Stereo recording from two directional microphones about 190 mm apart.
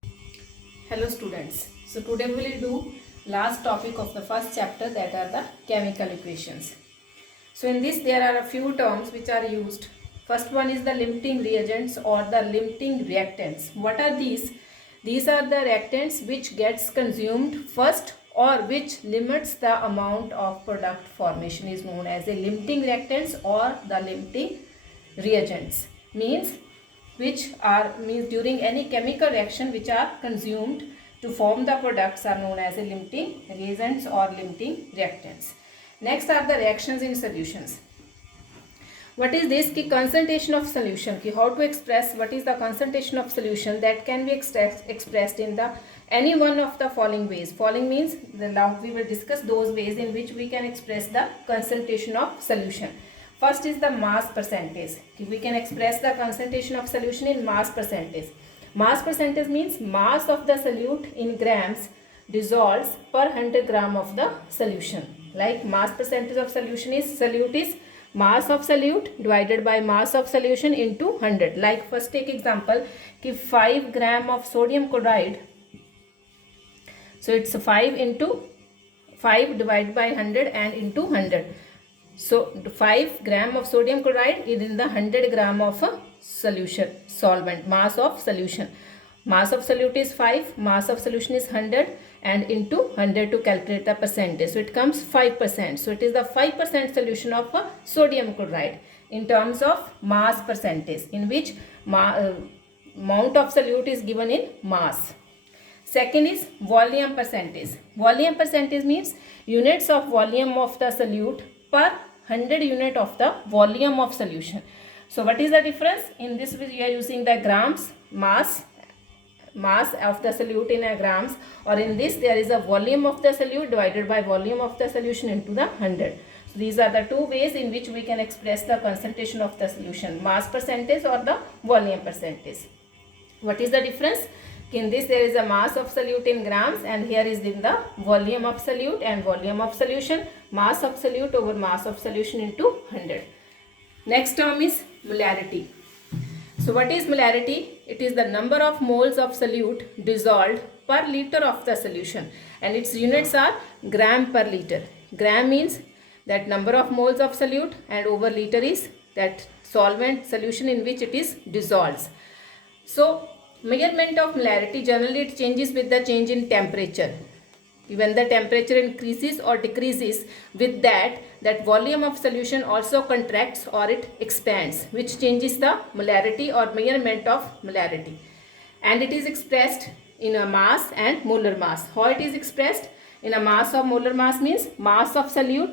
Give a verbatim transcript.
Hello students, so today we will do last topic of the first chapter, that are the chemical equations. So in this there are a few terms which are used. First one is the limiting reagents or the limiting reactants. What are these? These are the reactants which gets consumed first or which limits the amount of product formation is known as a limiting reactants or the limiting reagents. Means which are means during any chemical reaction which are consumed to form the products are known as a limiting reagents or limiting reactants. Next are the reactions in solutions. What is this? Ki concentration of solution. Ki how to express what is the concentration of solution that can be expressed expressed in the any one of the following ways. Following means the now we will discuss those ways in which we can express the concentration of solution. First is the mass percentage. We can express the concentration of solution in mass percentage. Mass percentage means mass of the solute in grams dissolves per one hundred gram of the solution. Like mass percentage of solution is solute is mass of solute divided by mass of solution into one hundred. Like first take example कि five gram of sodium chloride. So it's five into five divided by one hundred and into one hundred. So five gram of sodium chloride is in the one hundred gram of a solution solvent, mass of solution. Mass of solute is five, mass of solution is one hundred and into one hundred to calculate the percentage. So it comes five percent. So it is the five percent solution of a sodium chloride in terms of mass percentage, in which ma uh, amount of solute is given in mass. Second is volume percentage. Volume percentage means units of volume of the solute per one hundred unit of the volume of solution. So what is the difference? In this we are using the grams mass mass of the solute in a grams, or in this there is a volume of the solute divided by volume of the solution into the one hundred. So these are the two ways in which we can express the concentration of the solution, mass percentage or the volume percentage. What is the difference? In this there is a mass of solute in grams and here is in the volume of solute and volume of solution, mass of solute over mass of solution into one hundred. Next term is molarity. So what is molarity? It is the number of moles of solute dissolved per liter of the solution, and its units are gram per liter. Gram means that number of moles of solute and over liter is that solvent solution in which it is dissolves. So measurement of molarity generally it changes with the change in temperature. When the temperature increases or decreases, with that that volume of solution also contracts or it expands, which changes the molarity or measurement of molarity, and it is expressed in a mass and molar mass. How it is expressed? In a mass of molar mass means mass of solute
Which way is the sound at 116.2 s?
40° left (ahead or behind).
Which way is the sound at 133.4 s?
40° left (ahead or behind).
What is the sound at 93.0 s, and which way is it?
A woman's voice, 45° left (ahead or behind).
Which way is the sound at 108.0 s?
45° left (ahead or behind).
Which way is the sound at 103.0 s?
40° left (ahead or behind).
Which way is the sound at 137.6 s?
40° left (ahead or behind).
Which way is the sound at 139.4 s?
40° left (ahead or behind).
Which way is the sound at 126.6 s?
40° left (ahead or behind).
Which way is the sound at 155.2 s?
55° left (ahead or behind).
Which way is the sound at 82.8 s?
50° left (ahead or behind).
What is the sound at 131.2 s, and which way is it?
A woman's voice, 40° left (ahead or behind).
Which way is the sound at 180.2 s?
50° left (ahead or behind).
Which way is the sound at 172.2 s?
60° left (ahead or behind).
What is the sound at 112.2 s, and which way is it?
Speech, 40° left (ahead or behind).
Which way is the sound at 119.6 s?
50° left (ahead or behind).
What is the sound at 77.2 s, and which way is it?
A woman's voice, 40° left (ahead or behind).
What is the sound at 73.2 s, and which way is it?
A woman's voice, 45° left (ahead or behind).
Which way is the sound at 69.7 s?
50° left (ahead or behind).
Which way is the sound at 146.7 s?
65° left (ahead or behind).